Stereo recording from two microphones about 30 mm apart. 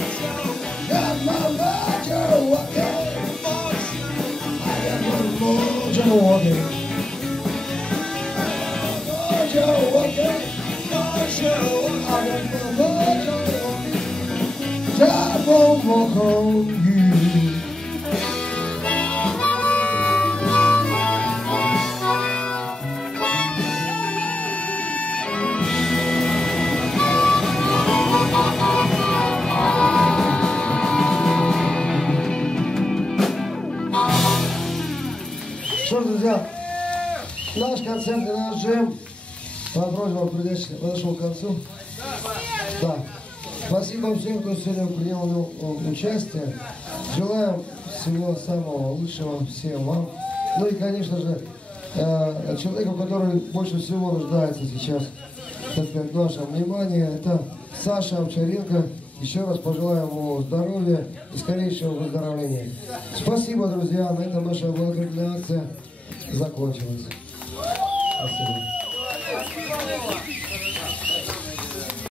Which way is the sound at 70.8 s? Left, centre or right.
Left.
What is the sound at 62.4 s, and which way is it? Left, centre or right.
A man's voice, left.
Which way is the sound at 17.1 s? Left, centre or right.
Centre.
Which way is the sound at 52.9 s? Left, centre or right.
Left.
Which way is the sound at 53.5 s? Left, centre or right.
Left.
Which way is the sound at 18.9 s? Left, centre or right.
Left.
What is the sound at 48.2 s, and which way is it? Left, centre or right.
Speech, left.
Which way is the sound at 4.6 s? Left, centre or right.
Left.